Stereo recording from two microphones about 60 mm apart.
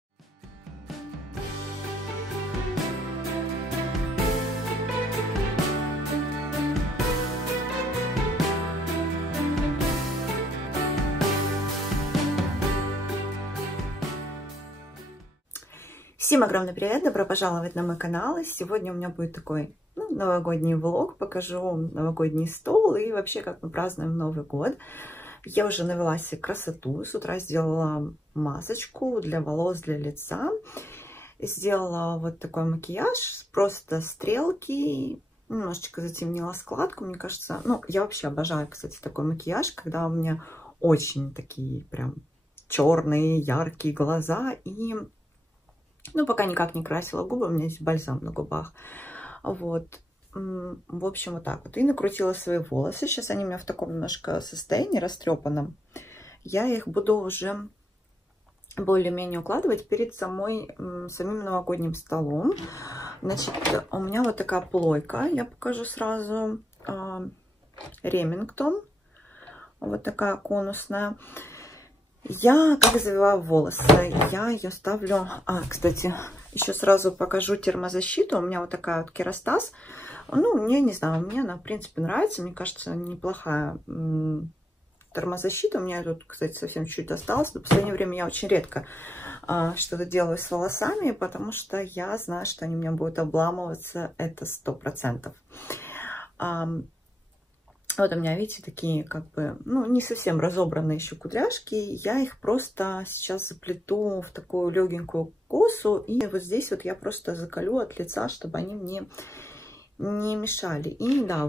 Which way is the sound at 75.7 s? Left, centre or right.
Left.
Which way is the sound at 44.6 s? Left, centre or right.
Left.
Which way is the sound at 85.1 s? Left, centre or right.
Left.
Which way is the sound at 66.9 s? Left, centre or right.
Left.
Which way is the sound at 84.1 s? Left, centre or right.
Centre.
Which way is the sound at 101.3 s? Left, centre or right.
Left.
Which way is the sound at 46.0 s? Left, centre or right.
Left.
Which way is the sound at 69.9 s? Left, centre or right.
Left.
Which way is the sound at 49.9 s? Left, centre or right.
Left.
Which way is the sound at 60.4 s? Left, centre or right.
Left.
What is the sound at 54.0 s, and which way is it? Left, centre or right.
Speech, left.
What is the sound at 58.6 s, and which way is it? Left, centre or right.
Speech, left.